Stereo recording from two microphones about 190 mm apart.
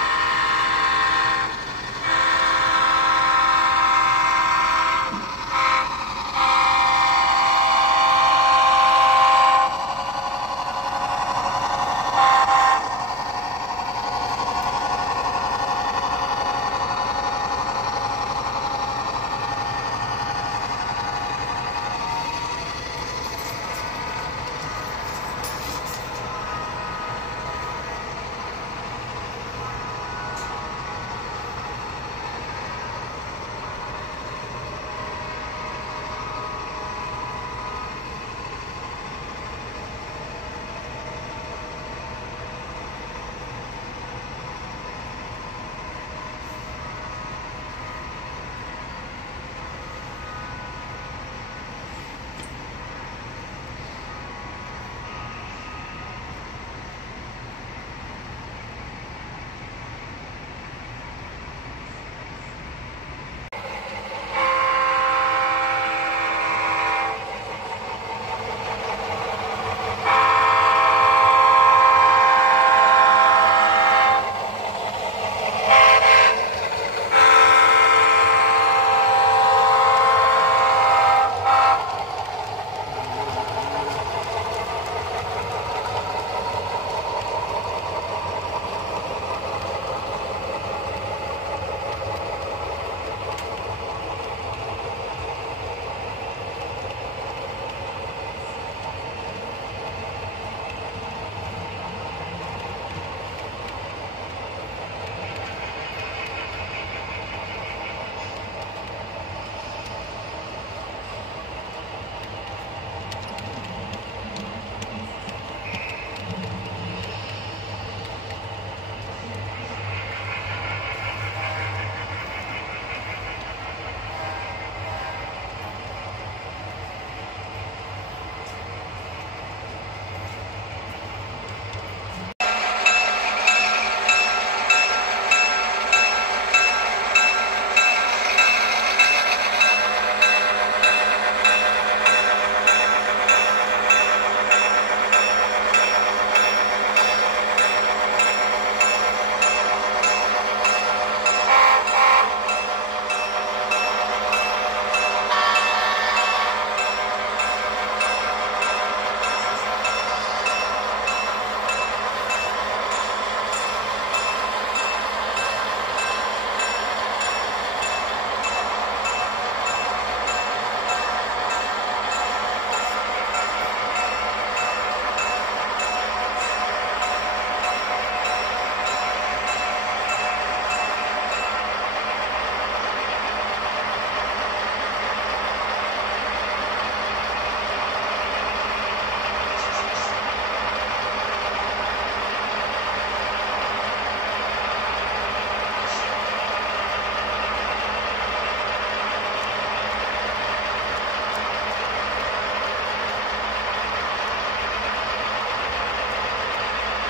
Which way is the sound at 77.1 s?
65° left (ahead or behind).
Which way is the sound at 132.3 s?
55° right (ahead or behind).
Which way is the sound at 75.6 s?
40° left (ahead or behind).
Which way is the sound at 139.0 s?
60° right (ahead or behind).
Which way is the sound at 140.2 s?
60° right (ahead or behind).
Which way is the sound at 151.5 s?
50° right (ahead or behind).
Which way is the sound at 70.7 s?
10° left (ahead or behind).